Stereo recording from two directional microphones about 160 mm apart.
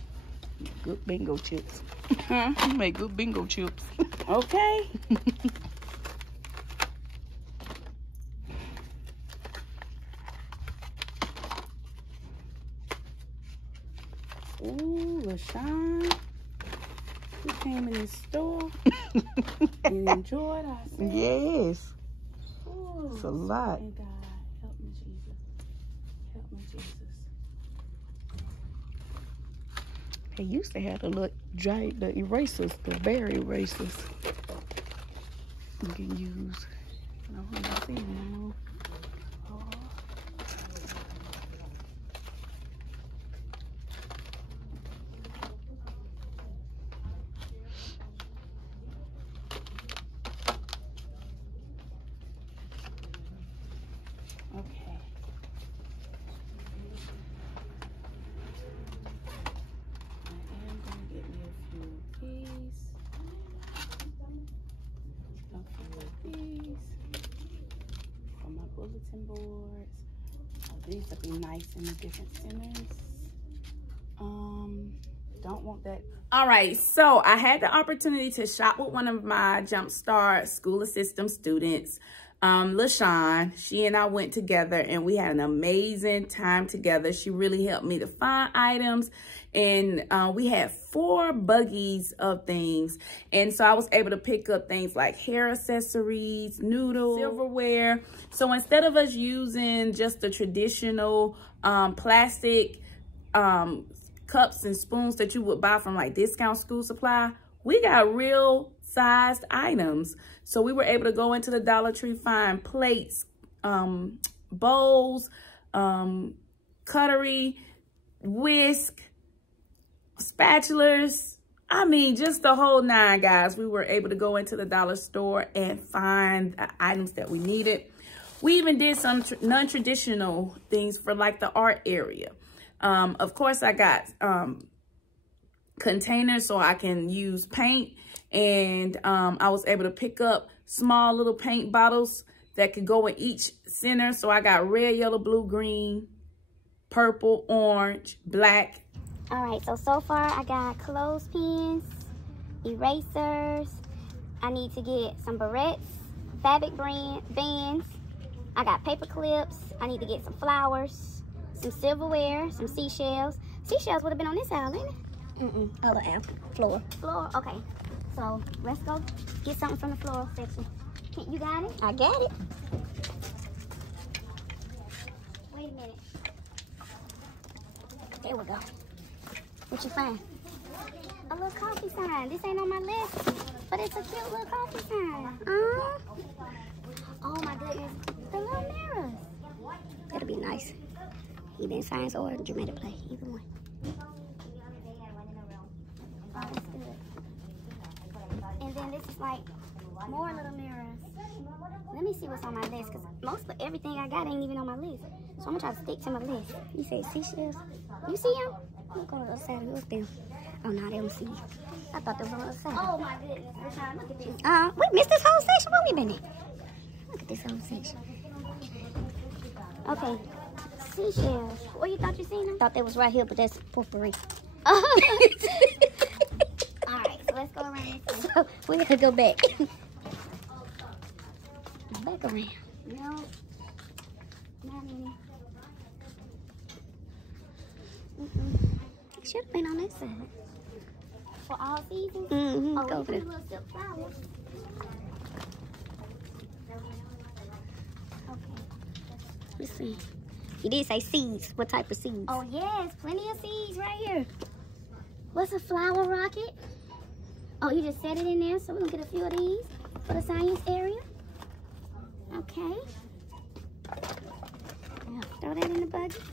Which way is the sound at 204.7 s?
5° right (ahead or behind).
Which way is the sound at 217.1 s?
10° right (ahead or behind).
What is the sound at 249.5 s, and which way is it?
Music, 5° right (ahead or behind).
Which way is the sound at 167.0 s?
5° right (ahead or behind).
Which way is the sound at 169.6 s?
Centre (ahead or behind).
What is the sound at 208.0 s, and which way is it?
Speech, centre (ahead or behind).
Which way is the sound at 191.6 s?
10° right (ahead or behind).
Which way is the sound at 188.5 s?
5° right (ahead or behind).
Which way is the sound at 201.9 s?
Centre (ahead or behind).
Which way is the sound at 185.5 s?
15° right (ahead or behind).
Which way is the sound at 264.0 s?
5° right (ahead or behind).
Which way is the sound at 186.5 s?
Centre (ahead or behind).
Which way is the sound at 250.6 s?
5° right (ahead or behind).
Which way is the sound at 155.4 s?
5° right (ahead or behind).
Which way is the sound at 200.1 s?
Centre (ahead or behind).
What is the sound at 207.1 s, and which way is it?
A woman's voice, 20° right (ahead or behind).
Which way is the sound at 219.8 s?
5° left (ahead or behind).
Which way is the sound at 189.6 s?
10° right (ahead or behind).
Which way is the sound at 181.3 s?
25° left (ahead or behind).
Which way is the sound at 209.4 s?
20° right (ahead or behind).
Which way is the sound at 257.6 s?
Centre (ahead or behind).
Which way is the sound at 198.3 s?
5° right (ahead or behind).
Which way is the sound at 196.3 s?
5° right (ahead or behind).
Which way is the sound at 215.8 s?
55° right (ahead or behind).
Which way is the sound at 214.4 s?
15° right (ahead or behind).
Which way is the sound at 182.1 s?
Centre (ahead or behind).